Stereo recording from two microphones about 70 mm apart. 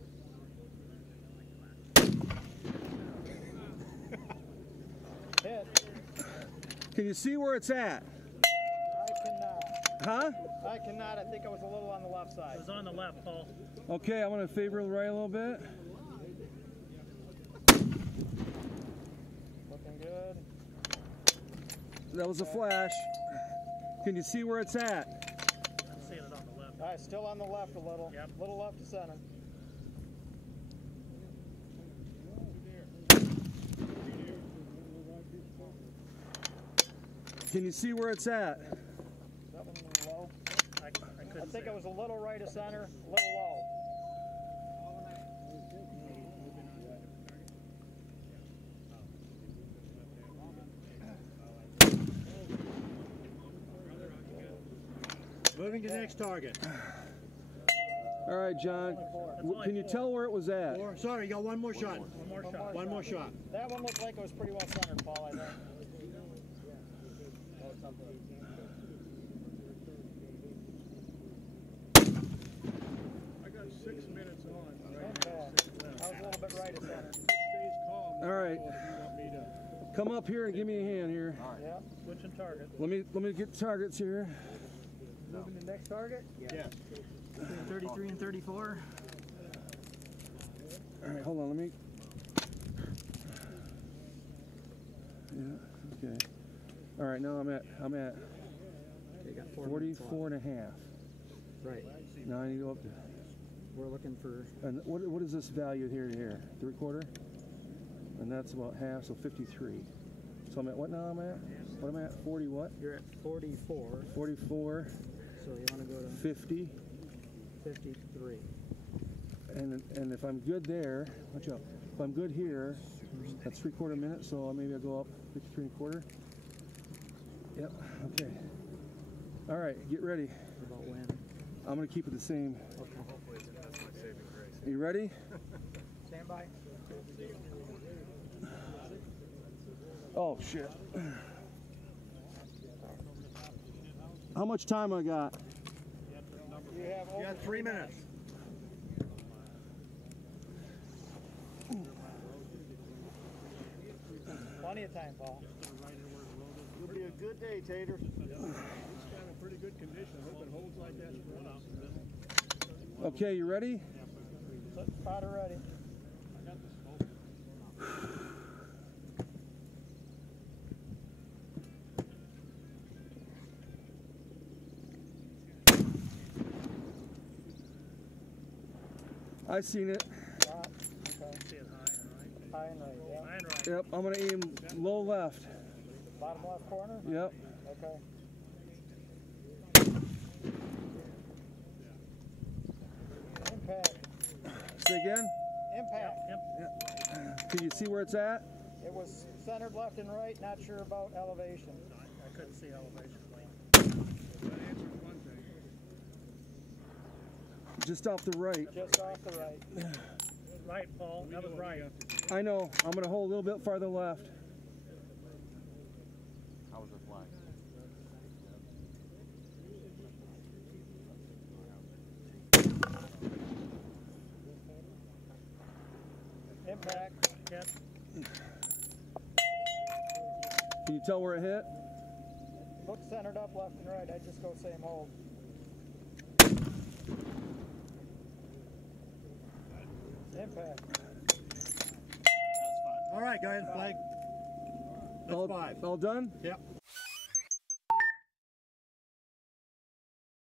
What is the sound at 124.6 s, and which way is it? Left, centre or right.
Speech, centre.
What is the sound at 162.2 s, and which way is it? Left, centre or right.
Keys jangling, centre.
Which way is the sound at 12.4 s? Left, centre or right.
Centre.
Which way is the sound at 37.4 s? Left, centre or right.
Centre.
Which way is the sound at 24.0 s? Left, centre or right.
Centre.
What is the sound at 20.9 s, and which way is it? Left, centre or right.
Mechanisms, centre.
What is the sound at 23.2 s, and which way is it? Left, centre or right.
Singing bowl, centre.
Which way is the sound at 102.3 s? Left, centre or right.
Centre.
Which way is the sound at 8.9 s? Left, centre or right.
Centre.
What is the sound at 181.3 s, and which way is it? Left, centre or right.
Mechanisms, centre.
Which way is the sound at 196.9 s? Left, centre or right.
Centre.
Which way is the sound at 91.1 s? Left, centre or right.
Centre.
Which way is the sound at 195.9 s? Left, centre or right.
Centre.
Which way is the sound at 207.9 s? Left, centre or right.
Centre.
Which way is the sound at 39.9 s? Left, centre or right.
Centre.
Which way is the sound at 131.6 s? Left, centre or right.
Centre.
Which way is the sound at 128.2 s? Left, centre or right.
Centre.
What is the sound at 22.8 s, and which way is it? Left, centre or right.
Speech, centre.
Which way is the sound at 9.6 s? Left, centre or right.
Centre.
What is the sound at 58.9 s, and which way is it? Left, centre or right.
Speech, centre.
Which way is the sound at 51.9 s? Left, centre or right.
Centre.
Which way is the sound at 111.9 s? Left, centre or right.
Centre.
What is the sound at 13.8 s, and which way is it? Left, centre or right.
Speech, centre.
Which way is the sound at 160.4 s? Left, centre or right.
Left.